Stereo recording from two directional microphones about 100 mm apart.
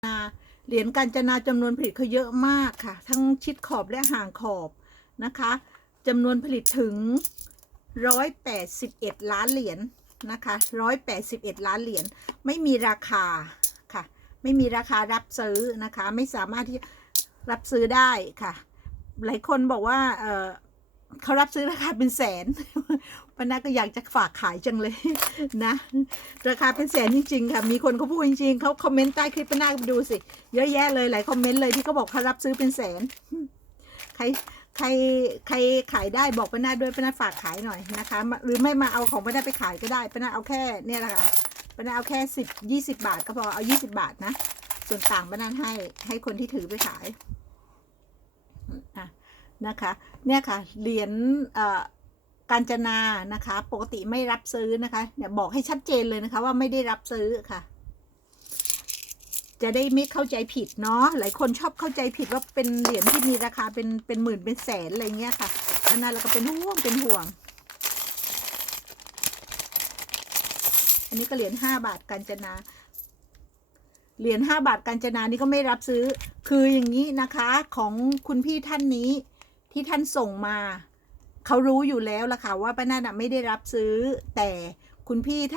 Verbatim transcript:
นาเหรียญกาญจนาจำนวนผลิตเขาเยอะมากค่ะทั้งชิดขอบและห่างขอบนะคะจำนวนผลิตถึงหนึ่งร้อยแปดสิบเอ็ดล้านเหรียญนะคะหนึ่งร้อยแปดสิบเอ็ดล้านเหรียญไม่มีราคาค่ะไม่มีราคารับซื้อนะคะไม่สามารถที่รับซื้อได้ค่ะหลายคนบอกว่าเออเขารับซื้อราคาเป็นแสนปนัดก็อยากจะฝากขายจังเลยนะราคาเป็นแสนจริงๆค่ะมีคนเขาพูดจริงๆเขาคอมเมนต์ใต้คลิปปนัดดูสิเยอะแยะเลยหลายคอมเมนต์เลยที่เขาบอกเขารับซื้อเป็นแสนใครใครใครขายได้บอกปนัดด้วยปนัดฝากขายหน่อยนะคะหรือไม่มาเอาของปนัดไปขายก็ได้ปนัดเอาแค่เนี่ยแหละค่ะปนัดเอาแค่สิบยี่สิบบาทก็พอเอายี่สิบบาทนะส่วนต่างปนัดให้ให้คนที่ถือไปขายอ่ะนะคะเนี่ยค่ะเหรียญกาญจนานะคะปกติไม่รับซื้อนะคะเนี่ยบอกให้ชัดเจนเลยนะคะว่าไม่ได้รับซื้อค่ะจะได้ไม่เข้าใจผิดเนาะหลายคนชอบเข้าใจผิดว่าเป็นเหรียญที่มีราคาเป็นเป็นหมื่นเป็นแสนอะไรเงี้ยค่ะอันนั้นเราก็เป็นห่วงเป็นห่วงอันนี้ก็เหรียญห้าบาทกาญจนาเหรียญห้าบาทกาญจนานี่ก็ไม่รับซื้อคืออย่างนี้นะคะของคุณพี่ท่านนี้ที่ท่านส่งมาเขารู้อยู่แล้วล่ะค่ะว่าป้านันไม่ได้รับซื้อแต่คุณพี่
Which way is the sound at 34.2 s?
30° left (ahead or behind).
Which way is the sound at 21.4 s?
35° left (ahead or behind).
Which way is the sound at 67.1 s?
25° left (ahead or behind).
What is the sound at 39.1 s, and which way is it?
Speech, 25° left (ahead or behind).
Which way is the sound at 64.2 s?
30° left (ahead or behind).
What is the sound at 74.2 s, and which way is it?
A woman's voice, 35° left (ahead or behind).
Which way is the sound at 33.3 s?
30° left (ahead or behind).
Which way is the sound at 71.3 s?
40° left (ahead or behind).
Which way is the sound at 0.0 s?
35° left (ahead or behind).